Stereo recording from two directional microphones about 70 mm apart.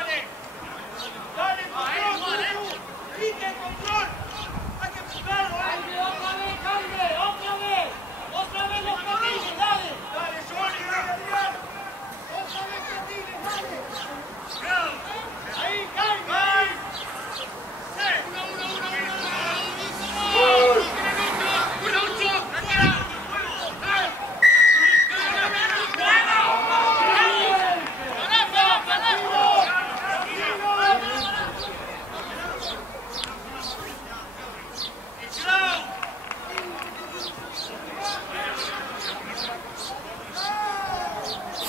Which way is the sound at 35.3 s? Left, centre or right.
Centre.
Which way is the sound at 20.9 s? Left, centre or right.
Centre.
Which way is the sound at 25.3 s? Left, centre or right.
Centre.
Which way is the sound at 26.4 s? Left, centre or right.
Left.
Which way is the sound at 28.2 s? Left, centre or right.
Centre.